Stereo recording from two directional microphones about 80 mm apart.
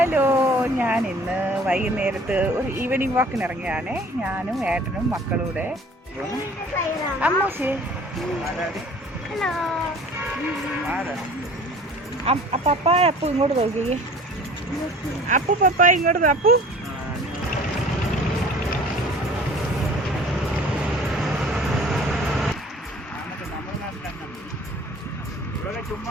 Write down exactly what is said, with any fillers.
Hello, ഞാൻ ഇന്ന് വൈകുന്നേരത്ത് ഒരു ഈവനിങ് വാക്കിന് ഇറങ്ങിയാണേ. ഞാനും ഏട്ടനും മക്കളൂടെ. അമ്മൂസേ പപ്പായ അപ്പു ഇങ്ങോട്ട് നോക്കിയേ. അപ്പു പപ്പായ ഇങ്ങോട്ട്. അപ്പു ചുമ്മാ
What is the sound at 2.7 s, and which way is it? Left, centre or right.
A child's voice, right.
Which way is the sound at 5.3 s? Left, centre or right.
Centre.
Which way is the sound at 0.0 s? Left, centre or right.
Right.